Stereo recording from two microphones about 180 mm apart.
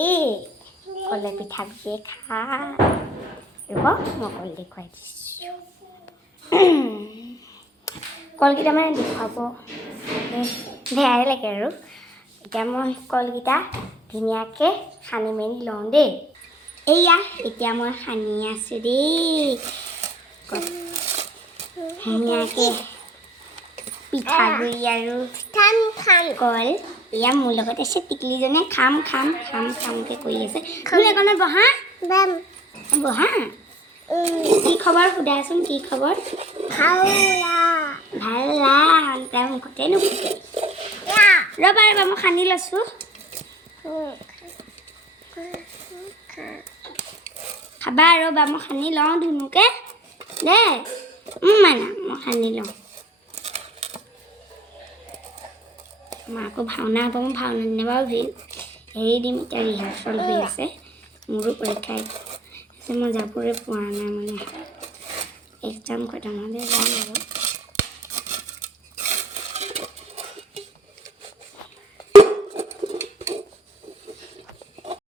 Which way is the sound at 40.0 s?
35° right (ahead or behind).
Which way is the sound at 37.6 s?
10° left (ahead or behind).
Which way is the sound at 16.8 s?
15° left (ahead or behind).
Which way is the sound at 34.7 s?
10° left (ahead or behind).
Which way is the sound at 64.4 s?
30° right (ahead or behind).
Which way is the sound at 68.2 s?
40° right (ahead or behind).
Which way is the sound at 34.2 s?
35° right (ahead or behind).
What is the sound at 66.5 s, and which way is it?
Cutlery, 35° right (ahead or behind).